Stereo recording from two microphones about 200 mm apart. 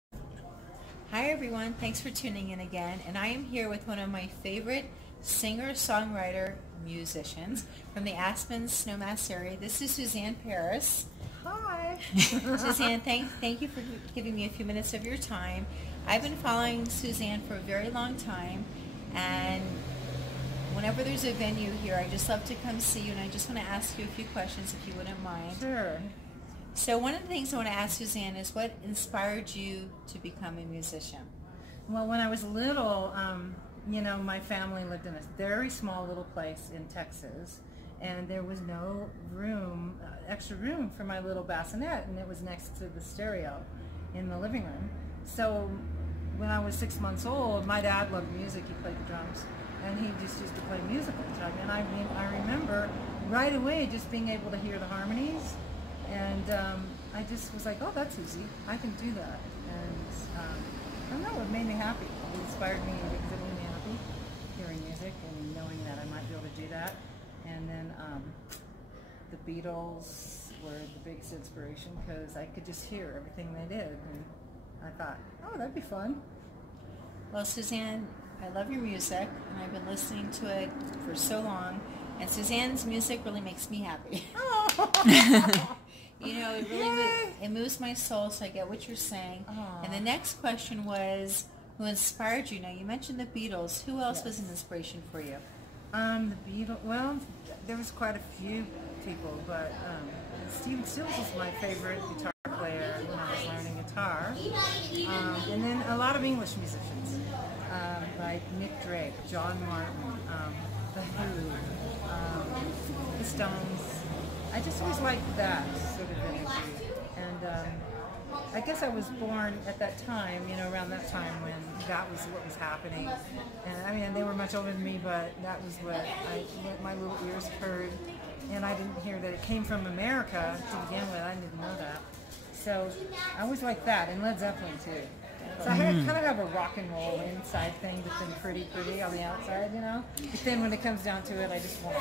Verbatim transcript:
Hi everyone, thanks for tuning in again, and I am here with one of my favorite singer-songwriter musicians from the Aspen Snowmass area. This is Suzanne Paris. Hi! Suzanne, thank, thank you for giving me a few minutes of your time. I've been following Suzanne for a very long time, and whenever there's a venue here, I just love to come see you, and I just want to ask you a few questions if you wouldn't mind. Sure. So one of the things I want to ask Suzanne is what inspired you to become a musician? Well, when I was little, um, you know, my family lived in a very small little place in Texas, and there was no room, uh, extra room for my little bassinet, and it was next to the stereo in the living room. So when I was six months old, my dad loved music. He played the drums, and he just used to play music all the time. And I mean, I remember right away just being able to hear the harmonies. And um, I just was like, oh, that's easy. I can do that. And um, I don't know, it made me happy. It inspired me because it made me happy, hearing music and knowing that I might be able to do that. And then um, the Beatles were the biggest inspiration because I could just hear everything they did. And I thought, oh, that'd be fun. Well, Suzanne, I love your music, and I've been listening to it for so long. And Suzanne's music really makes me happy. Oh. You know, it really moves, it moves my soul, so I get what you're saying. Aww. And the next question was, who inspired you? Now, you mentioned the Beatles. Who else yes. was an inspiration for you? Um, the Beatles, well, there was quite a few people, but um, Stephen Stills was my favorite guitar player when I was learning guitar. Um, and then a lot of English musicians, um, like Nick Drake, John Martin, um, The Who, um, the Stones. I just always liked that sort of energy, and um, I guess I was born at that time, you know, around that time when that was what was happening. And I mean, they were much older than me, but that was what, I, what my little ears heard, and I didn't hear that it came from America to begin with. I didn't know that. So I always liked that, and Led Zeppelin too. So I had, kind of have a rock and roll inside thing, but then pretty, pretty on the outside, you know. But then when it comes down to it, I just want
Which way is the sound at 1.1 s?
Centre (ahead or behind).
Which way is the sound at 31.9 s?
10° left (ahead or behind).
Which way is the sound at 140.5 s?
15° left (ahead or behind).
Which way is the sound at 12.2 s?
Centre (ahead or behind).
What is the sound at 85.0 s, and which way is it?
A woman's voice, centre (ahead or behind).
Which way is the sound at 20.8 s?
Centre (ahead or behind).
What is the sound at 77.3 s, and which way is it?
A woman's voice, 5° right (ahead or behind).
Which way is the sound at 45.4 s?
10° left (ahead or behind).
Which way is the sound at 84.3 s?
15° left (ahead or behind).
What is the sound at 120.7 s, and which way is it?
A woman's voice, 15° left (ahead or behind).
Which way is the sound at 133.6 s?
15° left (ahead or behind).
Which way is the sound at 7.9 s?
Centre (ahead or behind).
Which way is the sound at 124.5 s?
15° left (ahead or behind).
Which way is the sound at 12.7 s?
Centre (ahead or behind).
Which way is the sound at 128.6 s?
15° left (ahead or behind).